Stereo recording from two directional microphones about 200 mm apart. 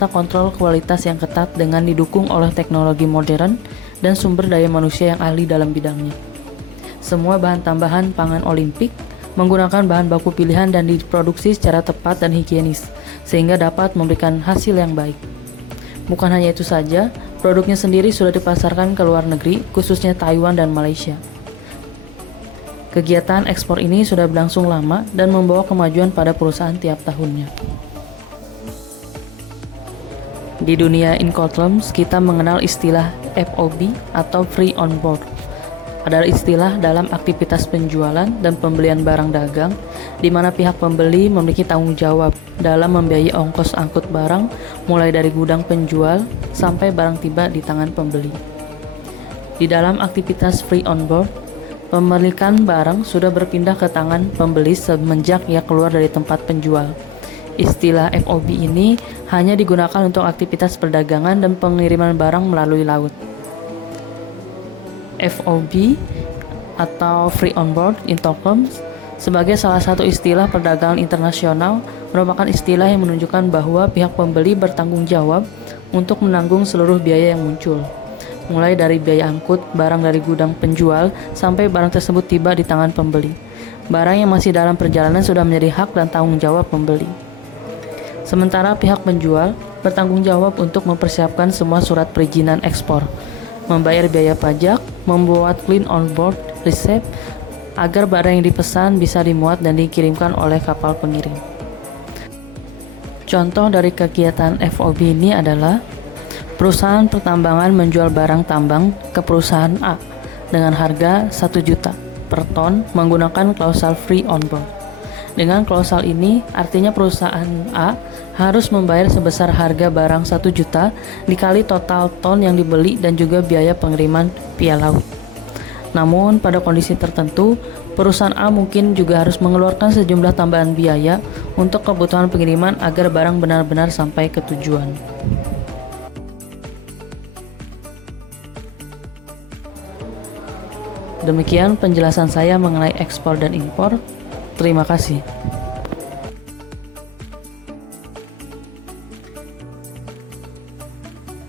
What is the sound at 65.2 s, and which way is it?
A woman's voice, 65° left (ahead or behind).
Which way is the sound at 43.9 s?
65° left (ahead or behind).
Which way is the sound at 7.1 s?
60° left (ahead or behind).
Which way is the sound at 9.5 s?
60° left (ahead or behind).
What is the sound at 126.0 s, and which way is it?
Speech, 60° left (ahead or behind).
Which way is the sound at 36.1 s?
65° left (ahead or behind).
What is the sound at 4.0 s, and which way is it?
Speech, 65° left (ahead or behind).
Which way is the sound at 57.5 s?
65° left (ahead or behind).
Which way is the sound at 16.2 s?
60° left (ahead or behind).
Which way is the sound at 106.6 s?
60° left (ahead or behind).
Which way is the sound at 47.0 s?
65° left (ahead or behind).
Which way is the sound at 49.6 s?
65° left (ahead or behind).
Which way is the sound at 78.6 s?
65° left (ahead or behind).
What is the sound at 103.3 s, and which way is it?
A woman's voice, 55° left (ahead or behind).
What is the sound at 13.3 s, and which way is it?
Speech, 60° left (ahead or behind).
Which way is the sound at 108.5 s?
60° left (ahead or behind).